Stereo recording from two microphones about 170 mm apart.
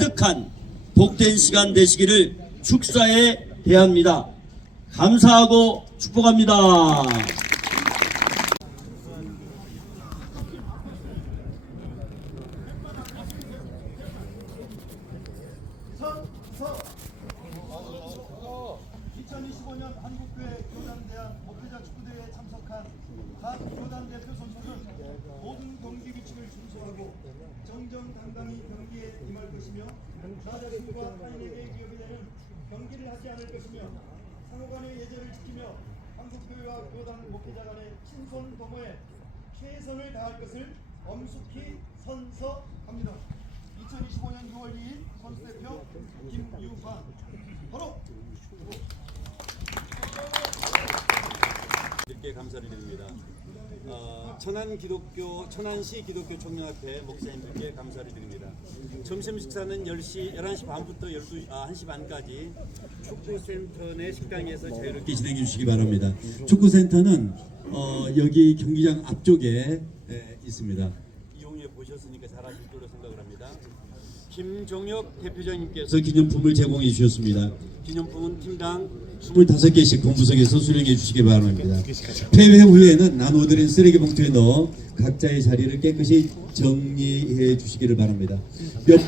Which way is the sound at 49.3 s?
40° left (ahead or behind).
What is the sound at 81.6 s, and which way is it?
Speech, 50° left (ahead or behind).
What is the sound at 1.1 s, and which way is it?
A man's voice, centre (ahead or behind).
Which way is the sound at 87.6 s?
55° right (ahead or behind).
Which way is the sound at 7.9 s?
35° right (ahead or behind).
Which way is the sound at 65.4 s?
45° right (ahead or behind).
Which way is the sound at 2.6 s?
25° left (ahead or behind).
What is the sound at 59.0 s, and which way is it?
A man's voice, 35° right (ahead or behind).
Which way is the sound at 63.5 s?
70° right (ahead or behind).